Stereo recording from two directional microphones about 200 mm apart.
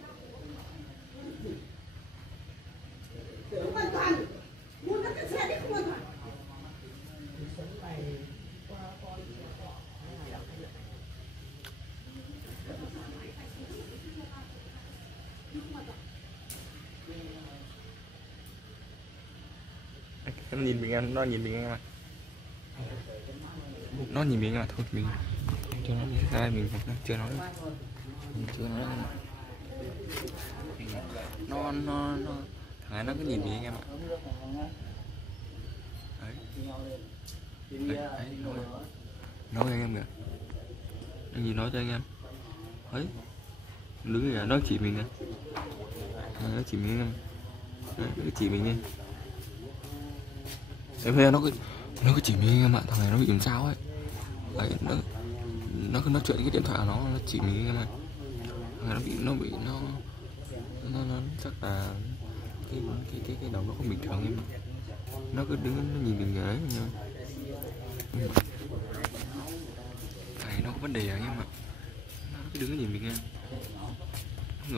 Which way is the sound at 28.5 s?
20° left (ahead or behind).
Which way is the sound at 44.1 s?
10° left (ahead or behind).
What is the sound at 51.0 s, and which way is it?
Speech, 15° left (ahead or behind).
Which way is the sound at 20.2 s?
15° right (ahead or behind).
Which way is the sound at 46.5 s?
15° left (ahead or behind).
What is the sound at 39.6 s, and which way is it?
Speech, 15° left (ahead or behind).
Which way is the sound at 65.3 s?
10° left (ahead or behind).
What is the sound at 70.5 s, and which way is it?
Speech, 5° right (ahead or behind).